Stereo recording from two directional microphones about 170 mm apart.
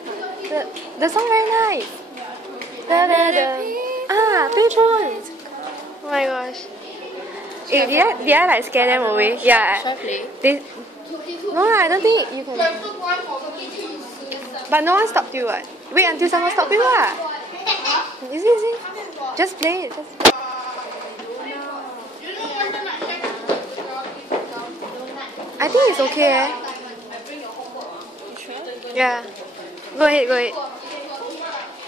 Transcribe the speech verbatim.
The, the song very nice. Da, da, da. Ah, three points. Oh my gosh. Eh, did I, did I like scare them away? Yeah. Should I play? They, no, I don't think you can. But no one stopped you, what? Wait until someone stopped you, what? Easy, easy. Just play it. Just play it. I think it's okay, eh? Yeah. Go ahead, go ahead.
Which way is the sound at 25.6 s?
20° right (ahead or behind).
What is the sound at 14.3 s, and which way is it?
A woman's voice, 10° right (ahead or behind).